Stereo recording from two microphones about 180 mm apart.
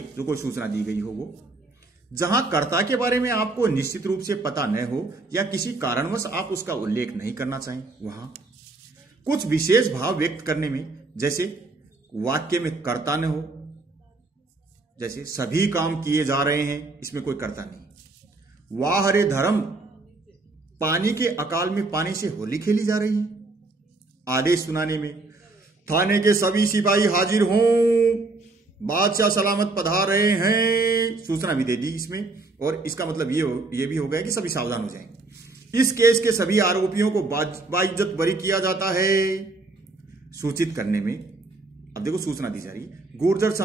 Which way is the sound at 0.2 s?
15° right (ahead or behind).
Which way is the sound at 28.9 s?
55° left (ahead or behind).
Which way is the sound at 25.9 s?
55° left (ahead or behind).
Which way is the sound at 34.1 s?
55° left (ahead or behind).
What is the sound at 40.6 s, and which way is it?
A man's voice, 15° right (ahead or behind).